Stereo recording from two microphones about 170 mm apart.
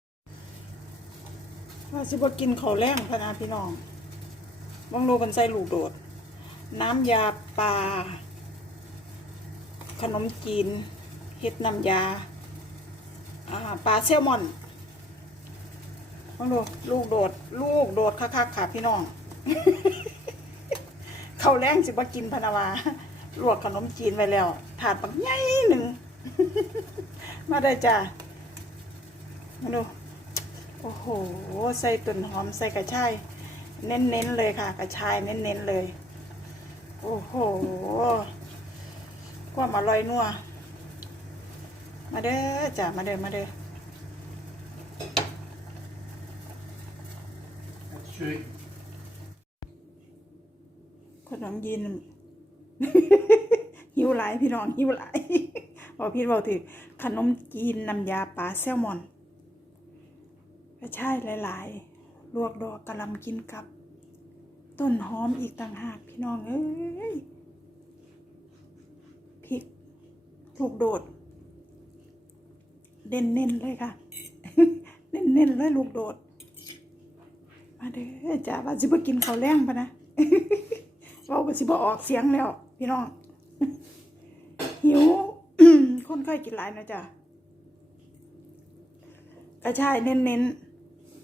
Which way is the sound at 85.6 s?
5° left (ahead or behind).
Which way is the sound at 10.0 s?
35° left (ahead or behind).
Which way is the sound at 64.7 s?
10° left (ahead or behind).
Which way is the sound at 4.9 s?
30° left (ahead or behind).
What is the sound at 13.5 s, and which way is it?
A woman's voice, 35° left (ahead or behind).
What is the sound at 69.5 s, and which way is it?
A woman's voice, 10° left (ahead or behind).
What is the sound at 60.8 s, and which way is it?
A woman's voice, 10° left (ahead or behind).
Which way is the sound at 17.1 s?
40° left (ahead or behind).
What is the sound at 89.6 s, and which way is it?
A woman's voice, 10° left (ahead or behind).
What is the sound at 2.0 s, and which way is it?
Speech, 30° left (ahead or behind).